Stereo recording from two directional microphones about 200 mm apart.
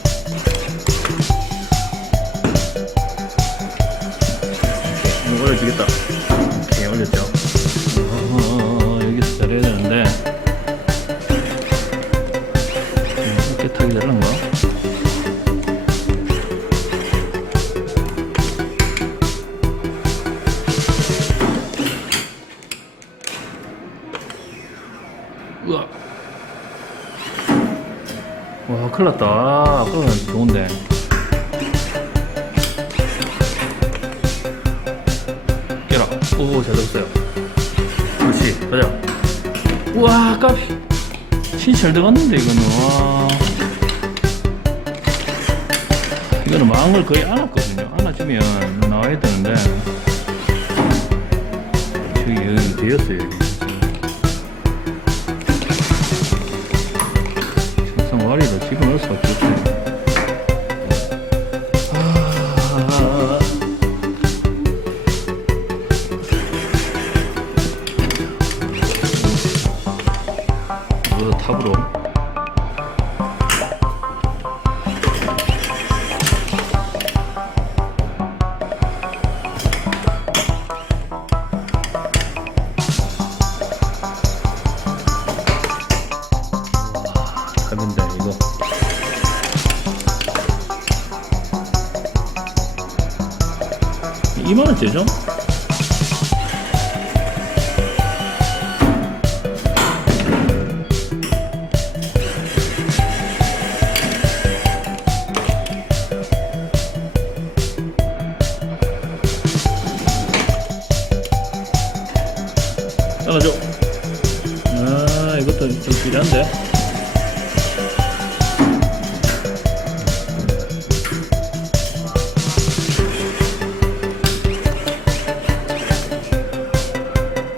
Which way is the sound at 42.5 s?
Centre (ahead or behind).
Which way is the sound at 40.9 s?
Centre (ahead or behind).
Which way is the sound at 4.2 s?
Centre (ahead or behind).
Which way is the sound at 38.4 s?
Centre (ahead or behind).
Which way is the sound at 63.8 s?
Centre (ahead or behind).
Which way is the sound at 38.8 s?
Centre (ahead or behind).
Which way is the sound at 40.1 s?
20° right (ahead or behind).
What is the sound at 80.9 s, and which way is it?
Music, centre (ahead or behind).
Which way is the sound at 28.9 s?
15° right (ahead or behind).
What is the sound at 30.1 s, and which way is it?
Speech, centre (ahead or behind).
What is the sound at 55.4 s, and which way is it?
Music, centre (ahead or behind).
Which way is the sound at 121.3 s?
Centre (ahead or behind).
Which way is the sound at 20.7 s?
Centre (ahead or behind).